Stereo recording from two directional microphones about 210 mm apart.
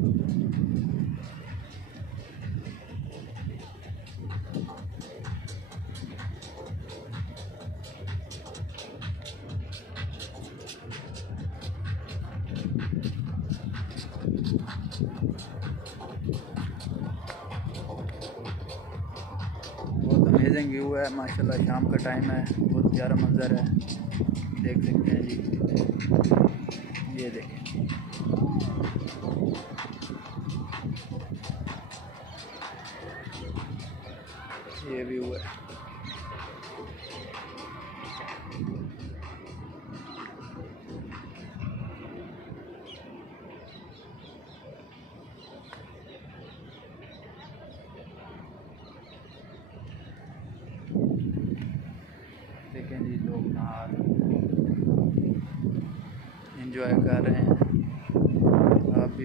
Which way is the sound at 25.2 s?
50° left (ahead or behind).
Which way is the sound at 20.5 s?
15° left (ahead or behind).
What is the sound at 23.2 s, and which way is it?
Speech, 40° left (ahead or behind).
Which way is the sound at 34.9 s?
5° left (ahead or behind).